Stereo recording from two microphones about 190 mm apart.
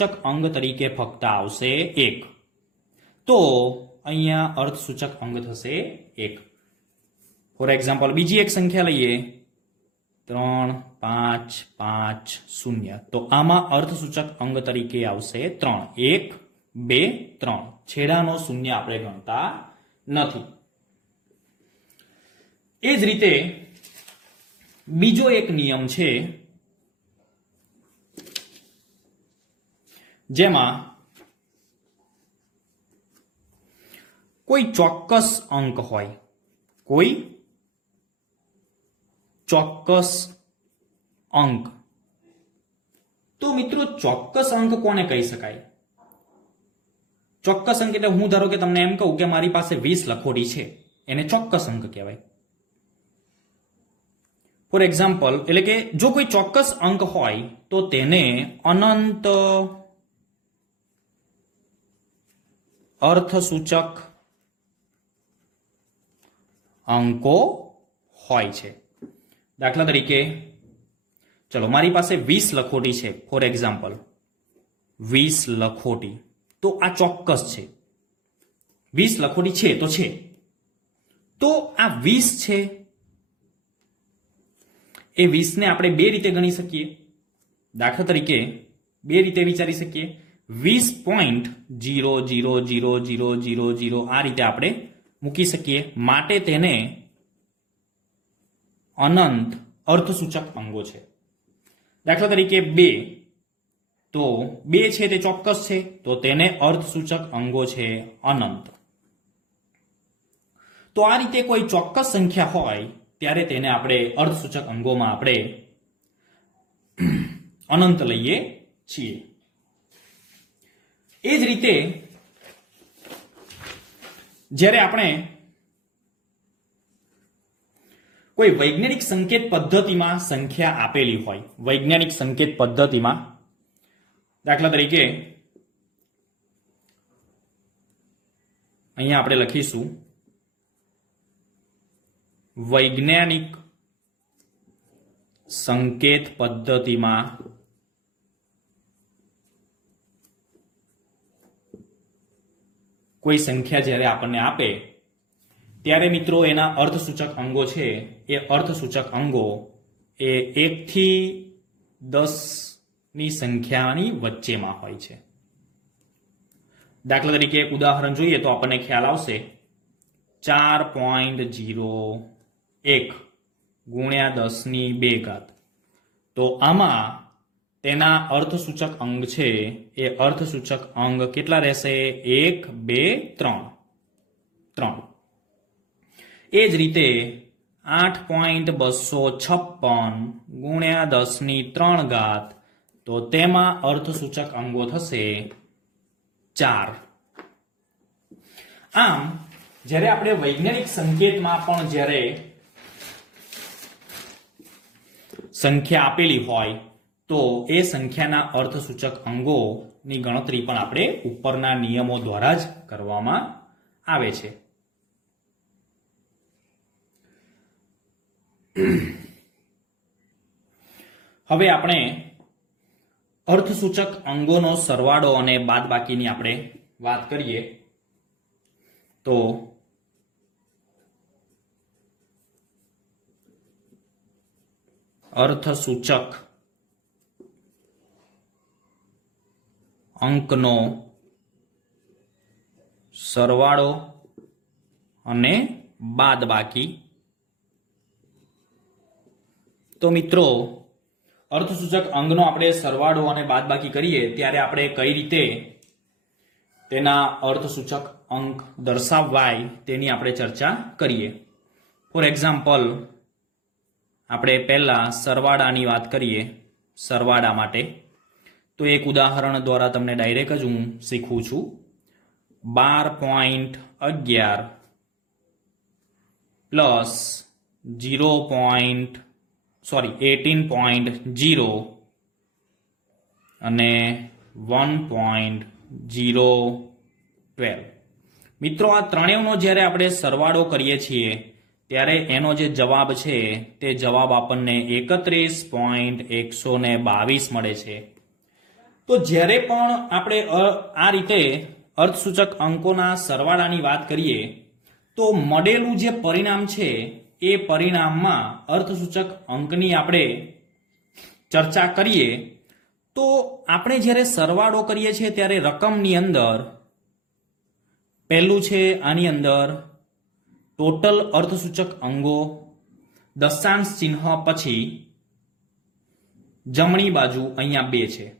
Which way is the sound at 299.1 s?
35° right (ahead or behind).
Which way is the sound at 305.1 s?
40° right (ahead or behind).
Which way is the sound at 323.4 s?
60° right (ahead or behind).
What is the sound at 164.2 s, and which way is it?
Speech, 45° right (ahead or behind).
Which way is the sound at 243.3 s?
60° right (ahead or behind).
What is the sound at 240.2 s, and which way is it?
Speech, 60° right (ahead or behind).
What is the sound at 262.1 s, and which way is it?
A man's voice, 60° right (ahead or behind).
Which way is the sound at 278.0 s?
50° right (ahead or behind).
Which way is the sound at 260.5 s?
60° right (ahead or behind).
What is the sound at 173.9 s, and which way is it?
A man's voice, 60° right (ahead or behind).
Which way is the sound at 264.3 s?
60° right (ahead or behind).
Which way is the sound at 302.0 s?
50° right (ahead or behind).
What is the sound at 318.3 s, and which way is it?
Speech, 45° right (ahead or behind).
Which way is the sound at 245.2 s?
60° right (ahead or behind).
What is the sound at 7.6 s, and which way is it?
Speech, 50° right (ahead or behind).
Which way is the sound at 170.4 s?
55° right (ahead or behind).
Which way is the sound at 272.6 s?
50° right (ahead or behind).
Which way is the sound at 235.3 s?
60° right (ahead or behind).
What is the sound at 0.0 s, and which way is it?
Speech, 40° right (ahead or behind).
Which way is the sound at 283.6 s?
50° right (ahead or behind).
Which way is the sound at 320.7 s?
45° right (ahead or behind).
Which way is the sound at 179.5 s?
60° right (ahead or behind).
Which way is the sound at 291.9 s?
55° right (ahead or behind).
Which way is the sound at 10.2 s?
45° right (ahead or behind).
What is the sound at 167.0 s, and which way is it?
A man's voice, 50° right (ahead or behind).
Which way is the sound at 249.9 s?
55° right (ahead or behind).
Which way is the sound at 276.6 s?
55° right (ahead or behind).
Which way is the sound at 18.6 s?
30° right (ahead or behind).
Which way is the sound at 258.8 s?
50° right (ahead or behind).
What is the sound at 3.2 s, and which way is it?
Speech, 35° right (ahead or behind).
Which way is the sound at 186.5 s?
55° right (ahead or behind).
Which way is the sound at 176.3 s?
45° right (ahead or behind).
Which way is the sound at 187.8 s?
55° right (ahead or behind).